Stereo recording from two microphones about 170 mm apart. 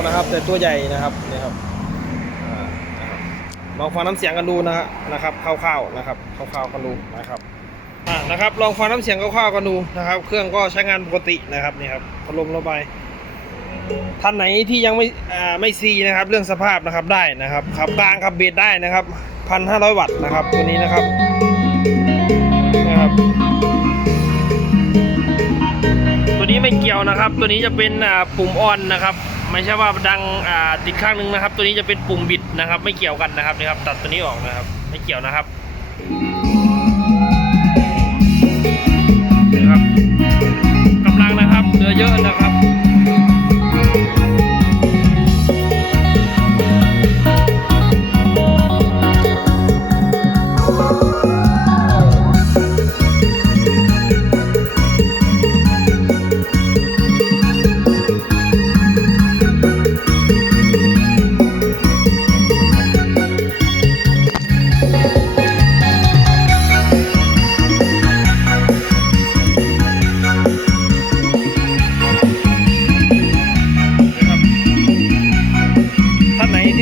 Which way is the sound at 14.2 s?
15° left (ahead or behind).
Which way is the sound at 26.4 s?
10° left (ahead or behind).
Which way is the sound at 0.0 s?
10° right (ahead or behind).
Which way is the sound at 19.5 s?
20° left (ahead or behind).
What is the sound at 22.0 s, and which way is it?
Music, 30° left (ahead or behind).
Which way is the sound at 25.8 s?
35° left (ahead or behind).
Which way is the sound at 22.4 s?
45° left (ahead or behind).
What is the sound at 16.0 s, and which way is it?
Speech, 10° left (ahead or behind).